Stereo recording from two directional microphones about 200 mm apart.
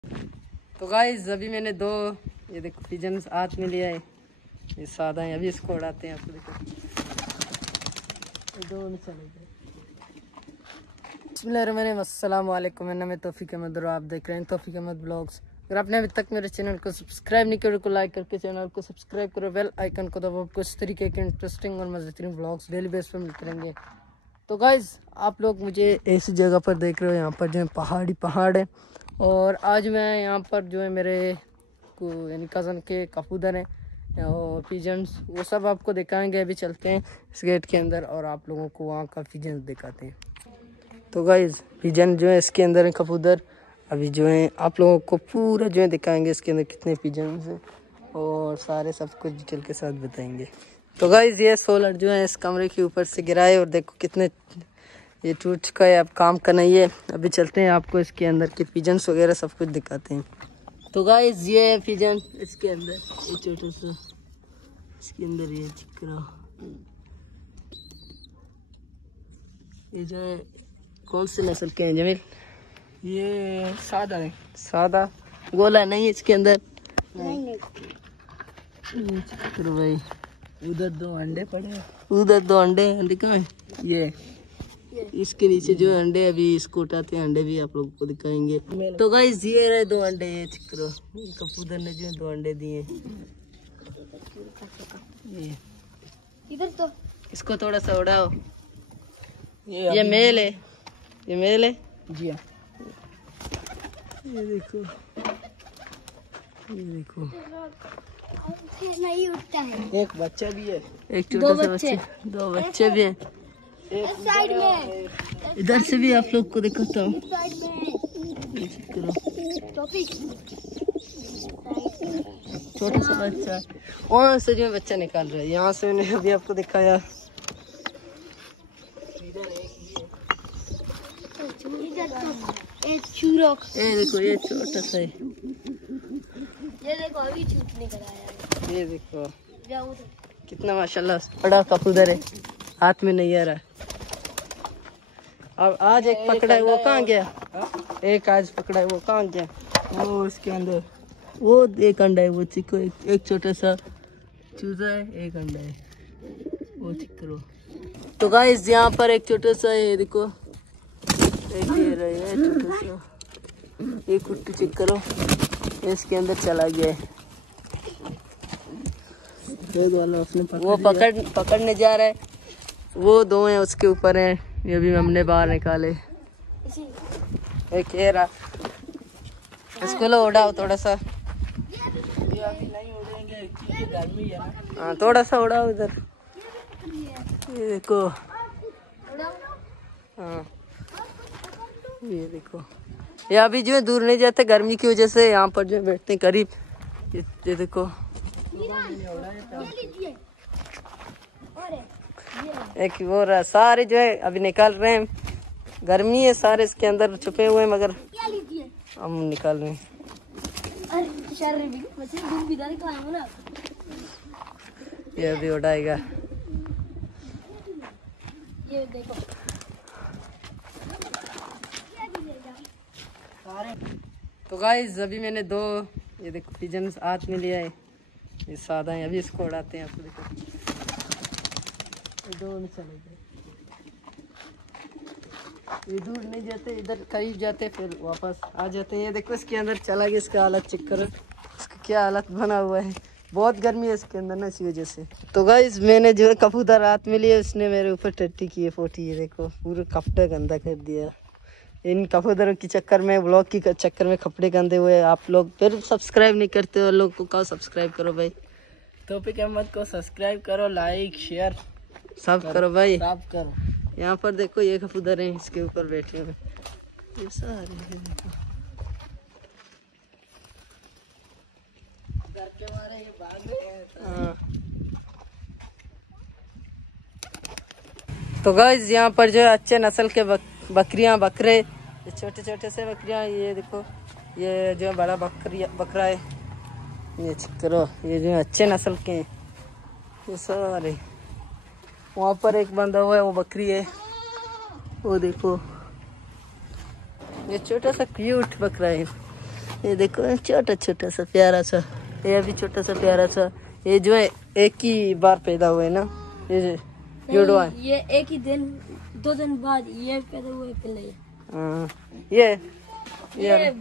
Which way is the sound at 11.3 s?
15° left (ahead or behind).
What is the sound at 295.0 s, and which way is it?
Speech, 10° right (ahead or behind).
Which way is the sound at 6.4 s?
10° left (ahead or behind).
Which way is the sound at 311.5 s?
5° right (ahead or behind).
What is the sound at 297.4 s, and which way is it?
Speech, 5° right (ahead or behind).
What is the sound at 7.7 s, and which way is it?
Typing, 25° left (ahead or behind).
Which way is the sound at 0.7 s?
10° left (ahead or behind).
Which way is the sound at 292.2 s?
15° right (ahead or behind).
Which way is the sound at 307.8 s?
35° left (ahead or behind).